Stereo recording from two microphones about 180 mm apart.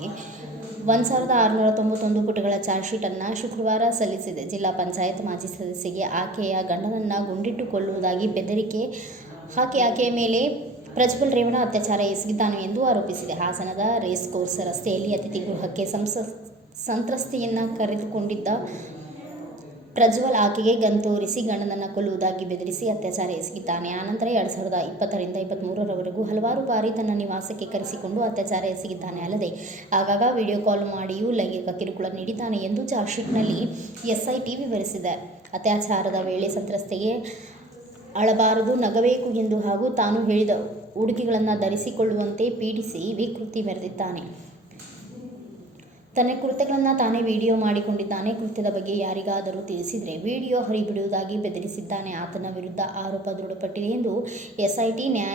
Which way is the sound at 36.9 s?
40° right (ahead or behind).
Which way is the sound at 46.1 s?
45° right (ahead or behind).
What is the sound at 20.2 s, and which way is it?
A woman's voice, 45° right (ahead or behind).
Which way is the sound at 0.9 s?
45° right (ahead or behind).